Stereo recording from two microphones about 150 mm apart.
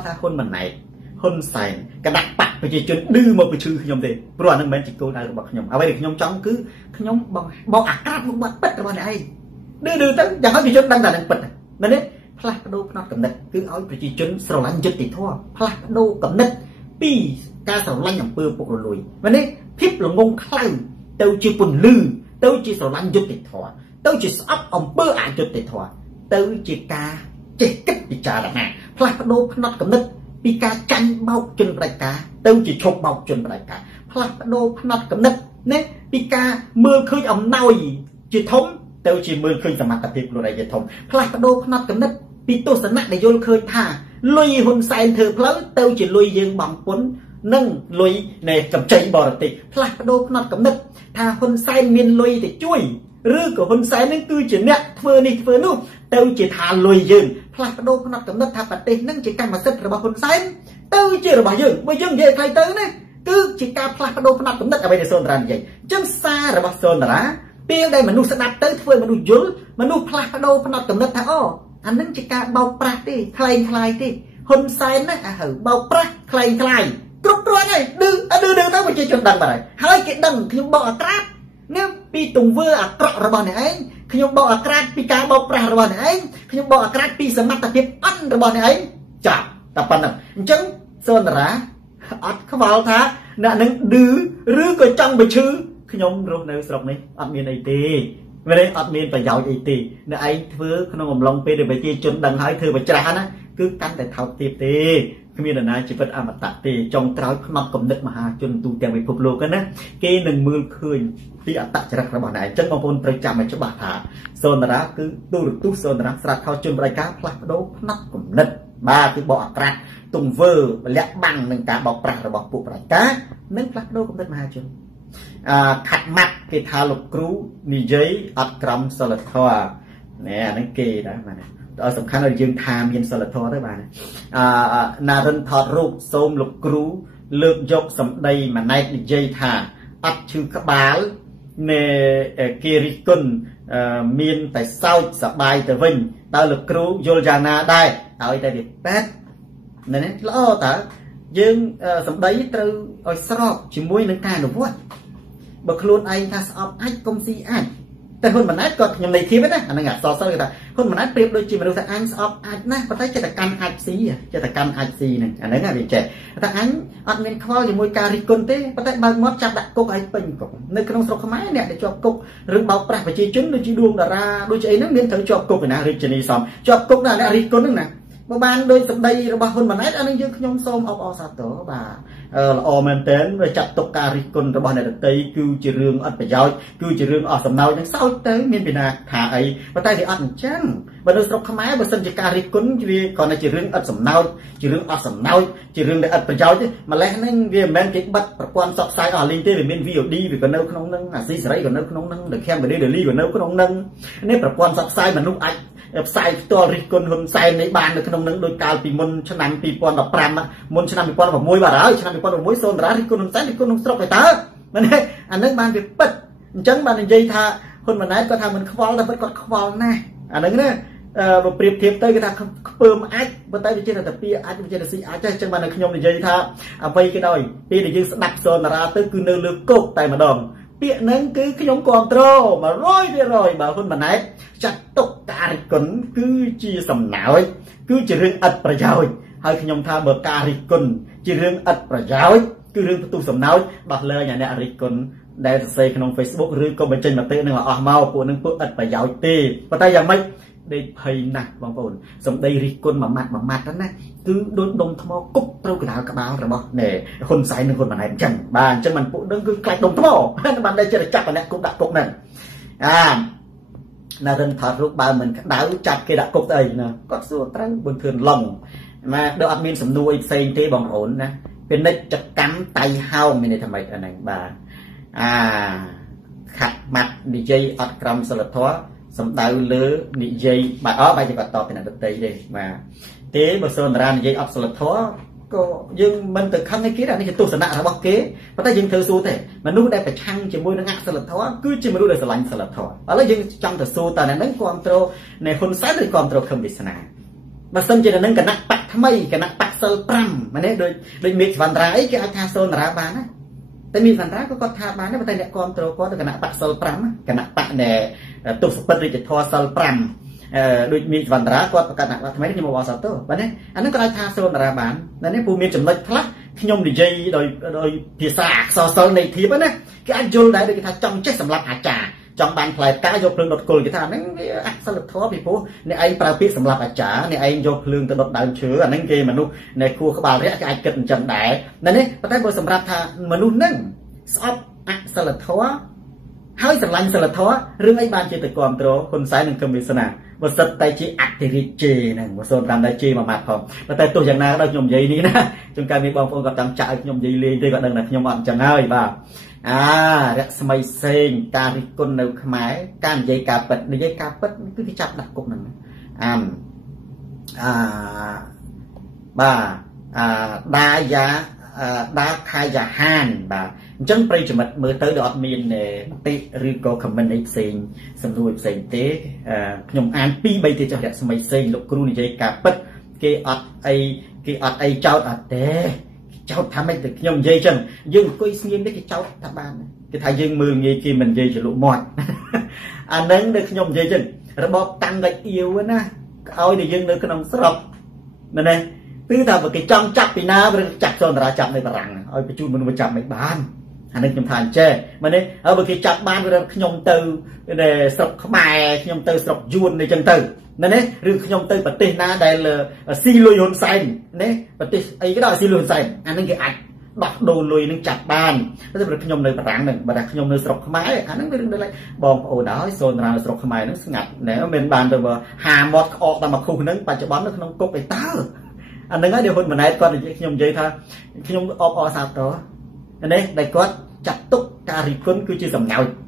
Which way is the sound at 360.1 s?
20° right (ahead or behind).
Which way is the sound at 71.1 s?
10° right (ahead or behind).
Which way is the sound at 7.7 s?
10° right (ahead or behind).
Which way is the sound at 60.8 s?
10° right (ahead or behind).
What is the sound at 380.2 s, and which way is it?
A man's voice, 10° right (ahead or behind).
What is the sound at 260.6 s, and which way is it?
Speech, 10° right (ahead or behind).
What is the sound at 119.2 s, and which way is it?
A man's voice, 15° right (ahead or behind).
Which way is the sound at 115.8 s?
15° right (ahead or behind).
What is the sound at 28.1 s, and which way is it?
Speech, 10° right (ahead or behind).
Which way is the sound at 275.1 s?
15° right (ahead or behind).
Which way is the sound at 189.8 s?
10° right (ahead or behind).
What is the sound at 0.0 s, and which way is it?
Speech, 10° right (ahead or behind).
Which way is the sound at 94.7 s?
Centre (ahead or behind).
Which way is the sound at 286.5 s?
10° right (ahead or behind).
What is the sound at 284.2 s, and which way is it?
Speech, 10° right (ahead or behind).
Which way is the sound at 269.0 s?
15° right (ahead or behind).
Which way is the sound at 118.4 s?
15° right (ahead or behind).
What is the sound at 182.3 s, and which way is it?
Speech, 10° right (ahead or behind).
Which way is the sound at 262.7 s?
20° right (ahead or behind).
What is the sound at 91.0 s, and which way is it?
Speech, 10° right (ahead or behind).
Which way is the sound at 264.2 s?
20° right (ahead or behind).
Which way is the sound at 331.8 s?
10° right (ahead or behind).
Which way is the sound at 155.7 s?
10° right (ahead or behind).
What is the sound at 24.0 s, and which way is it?
Speech, 10° right (ahead or behind).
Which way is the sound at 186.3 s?
10° right (ahead or behind).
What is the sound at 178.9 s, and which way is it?
Speech, 10° right (ahead or behind).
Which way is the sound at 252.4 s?
10° right (ahead or behind).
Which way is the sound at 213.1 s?
5° right (ahead or behind).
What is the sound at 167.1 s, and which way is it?
Speech, 10° right (ahead or behind).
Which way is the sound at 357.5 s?
20° right (ahead or behind).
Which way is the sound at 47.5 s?
Centre (ahead or behind).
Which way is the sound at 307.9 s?
10° right (ahead or behind).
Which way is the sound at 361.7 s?
20° right (ahead or behind).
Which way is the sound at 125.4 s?
15° right (ahead or behind).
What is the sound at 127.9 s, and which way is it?
A man's voice, 20° right (ahead or behind).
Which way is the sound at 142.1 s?
10° right (ahead or behind).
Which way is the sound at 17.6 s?
10° right (ahead or behind).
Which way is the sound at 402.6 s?
10° right (ahead or behind).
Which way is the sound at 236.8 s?
10° right (ahead or behind).